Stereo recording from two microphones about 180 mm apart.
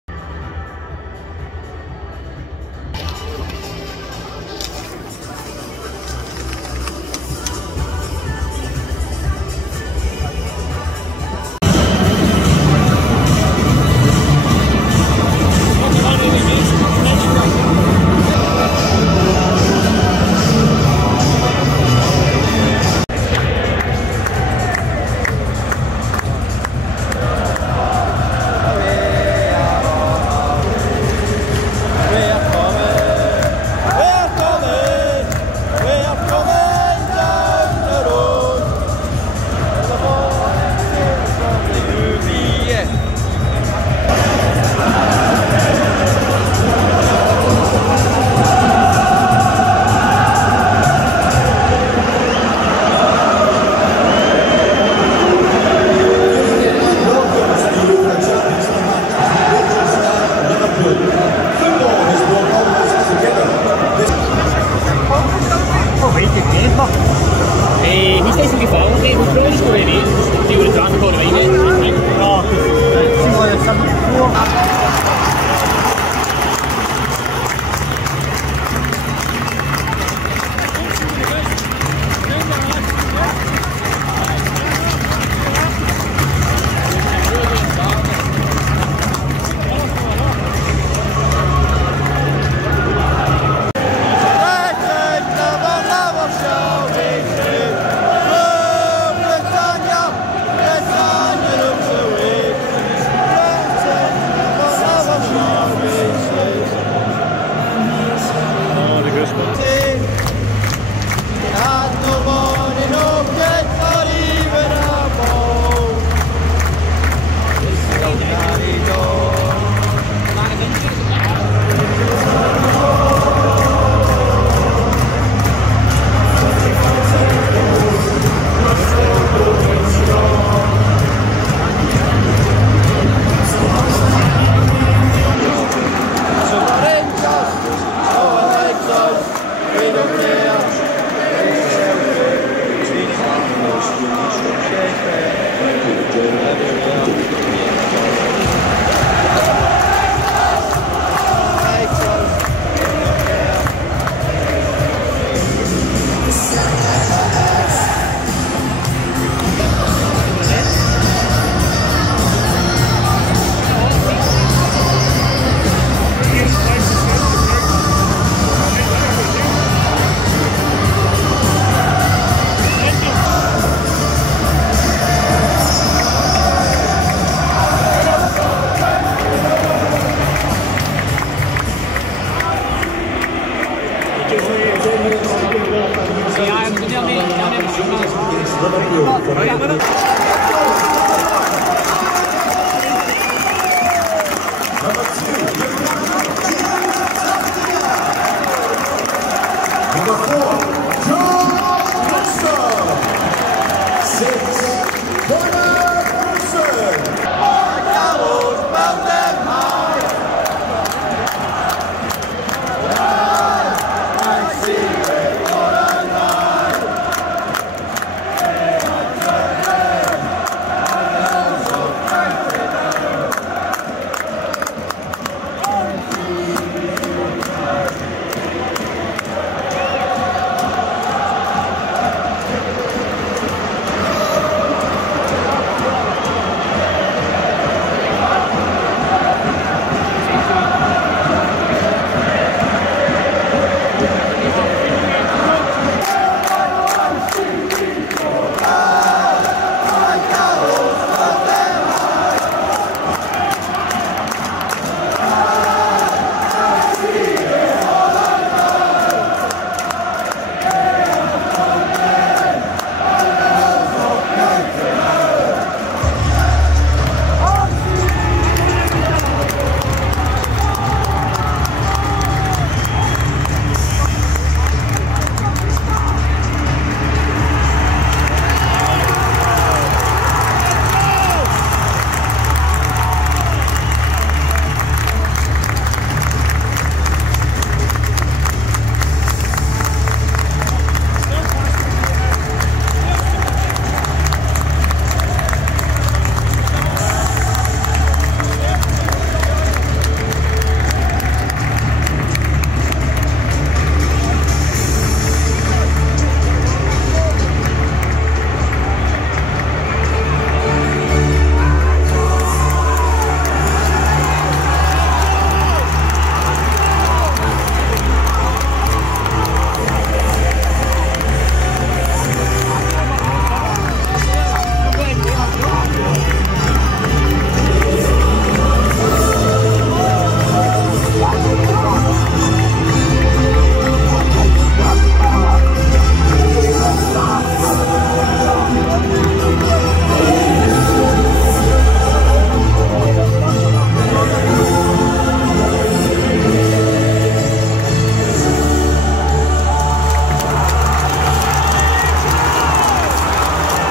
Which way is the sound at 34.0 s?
40° right (ahead or behind).